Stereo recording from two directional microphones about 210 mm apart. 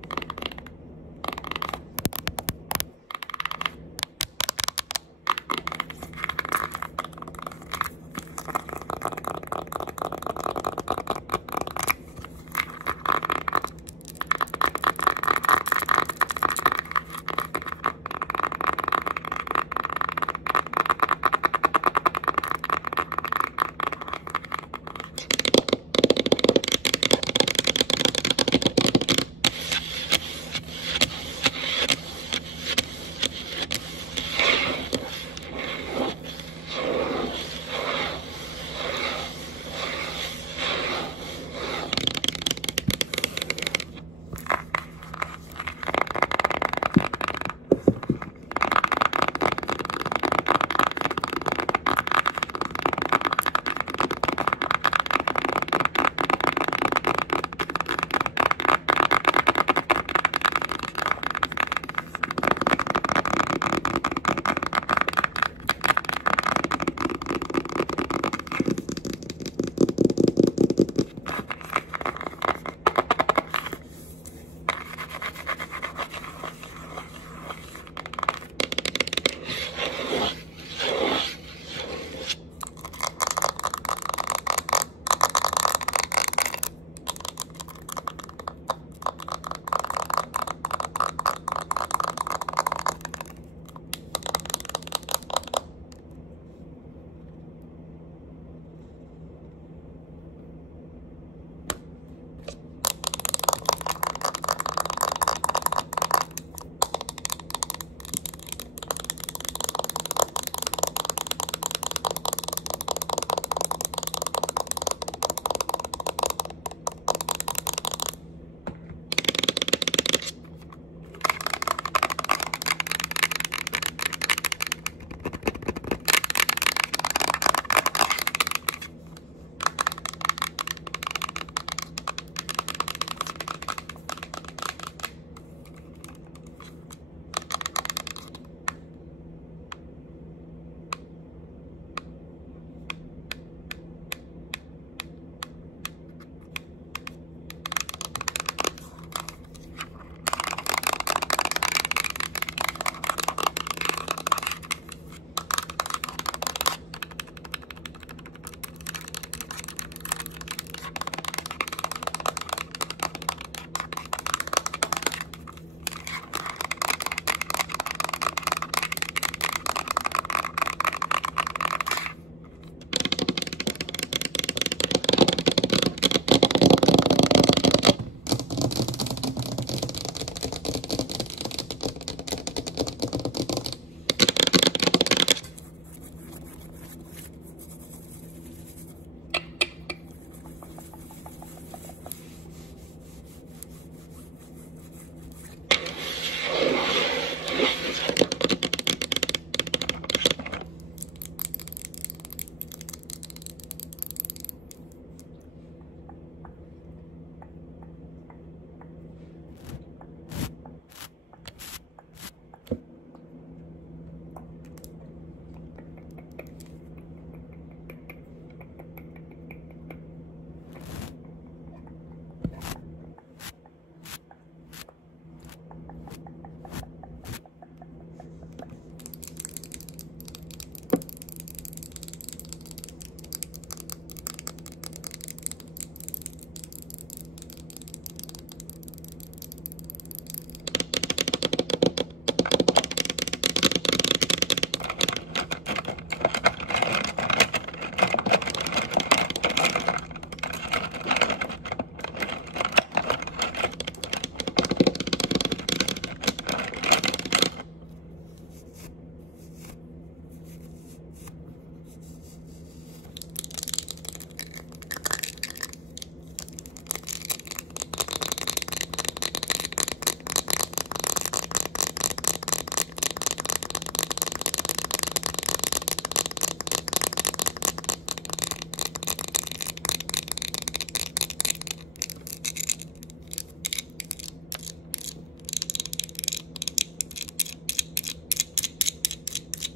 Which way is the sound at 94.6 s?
30° left (ahead or behind).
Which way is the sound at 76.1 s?
25° left (ahead or behind).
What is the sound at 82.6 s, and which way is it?
Crunch, 15° left (ahead or behind).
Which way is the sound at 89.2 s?
25° left (ahead or behind).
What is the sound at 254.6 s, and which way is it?
Computer keyboard, 45° left (ahead or behind).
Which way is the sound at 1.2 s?
20° left (ahead or behind).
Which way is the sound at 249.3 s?
45° left (ahead or behind).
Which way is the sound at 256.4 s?
50° left (ahead or behind).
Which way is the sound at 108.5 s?
30° left (ahead or behind).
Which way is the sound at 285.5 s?
30° left (ahead or behind).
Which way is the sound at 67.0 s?
25° left (ahead or behind).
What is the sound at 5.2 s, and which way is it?
Crushing, 20° left (ahead or behind).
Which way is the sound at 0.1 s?
30° left (ahead or behind).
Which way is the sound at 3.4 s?
25° left (ahead or behind).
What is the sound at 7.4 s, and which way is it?
Crunch, 15° left (ahead or behind).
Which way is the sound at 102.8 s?
35° left (ahead or behind).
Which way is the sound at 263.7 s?
25° left (ahead or behind).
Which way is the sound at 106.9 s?
25° left (ahead or behind).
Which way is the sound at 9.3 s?
20° left (ahead or behind).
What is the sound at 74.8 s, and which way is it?
Rub, 15° left (ahead or behind).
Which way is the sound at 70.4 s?
15° left (ahead or behind).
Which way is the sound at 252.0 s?
50° left (ahead or behind).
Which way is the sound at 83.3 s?
25° left (ahead or behind).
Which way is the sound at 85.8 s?
45° left (ahead or behind).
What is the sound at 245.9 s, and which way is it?
Typing, 50° left (ahead or behind).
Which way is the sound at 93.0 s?
30° left (ahead or behind).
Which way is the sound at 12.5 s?
20° left (ahead or behind).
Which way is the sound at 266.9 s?
25° left (ahead or behind).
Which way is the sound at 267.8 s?
30° left (ahead or behind).